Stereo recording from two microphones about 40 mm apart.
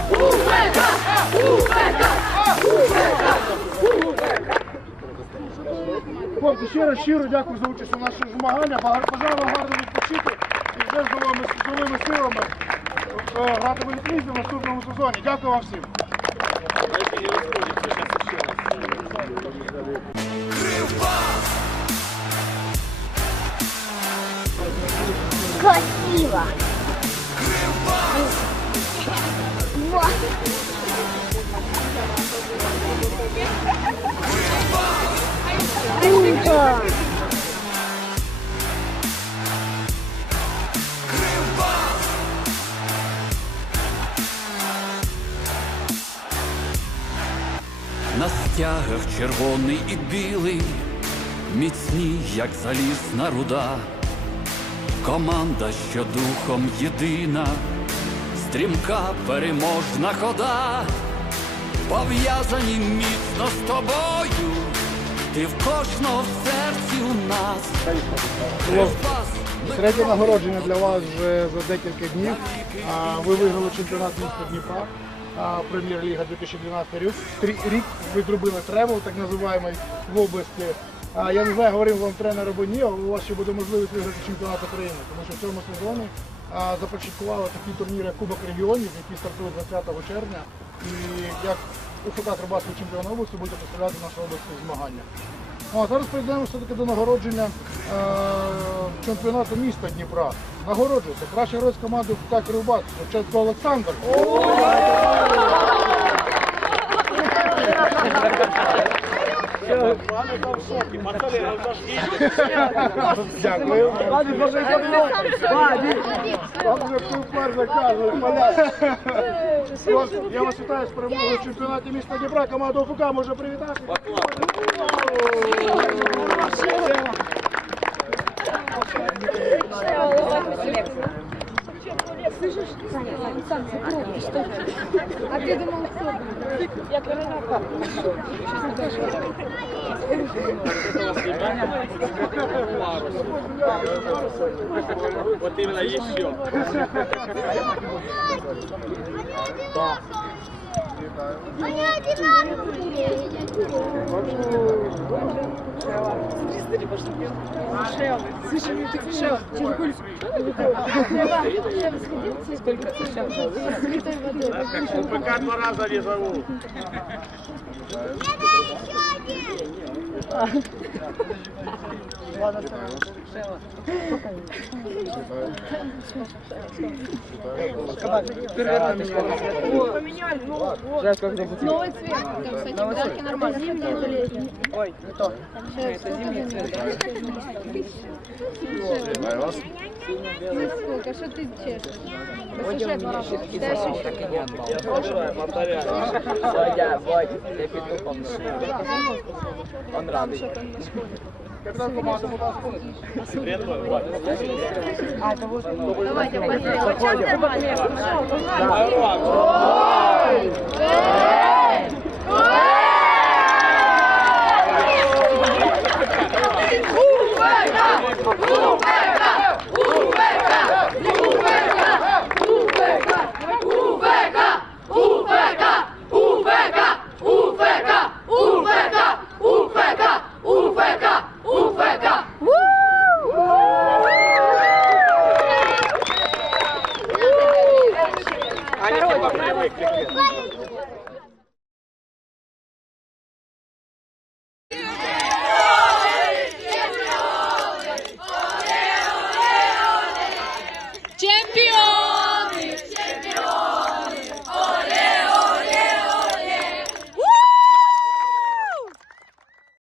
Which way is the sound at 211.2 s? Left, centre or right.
Centre.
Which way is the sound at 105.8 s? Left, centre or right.
Right.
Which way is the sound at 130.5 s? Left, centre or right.
Left.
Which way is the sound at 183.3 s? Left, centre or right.
Right.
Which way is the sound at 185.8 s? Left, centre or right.
Right.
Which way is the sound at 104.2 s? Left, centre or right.
Right.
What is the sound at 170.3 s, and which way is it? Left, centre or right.
Speech, centre.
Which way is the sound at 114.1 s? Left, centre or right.
Left.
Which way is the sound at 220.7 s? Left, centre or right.
Centre.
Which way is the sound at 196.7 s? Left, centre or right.
Left.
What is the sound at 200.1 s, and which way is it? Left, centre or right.
Speech, left.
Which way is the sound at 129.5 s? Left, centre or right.
Left.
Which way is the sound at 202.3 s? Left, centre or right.
Left.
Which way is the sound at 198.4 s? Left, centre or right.
Left.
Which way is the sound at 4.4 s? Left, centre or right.
Right.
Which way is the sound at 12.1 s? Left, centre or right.
Left.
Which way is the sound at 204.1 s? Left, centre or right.
Left.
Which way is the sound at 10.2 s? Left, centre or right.
Left.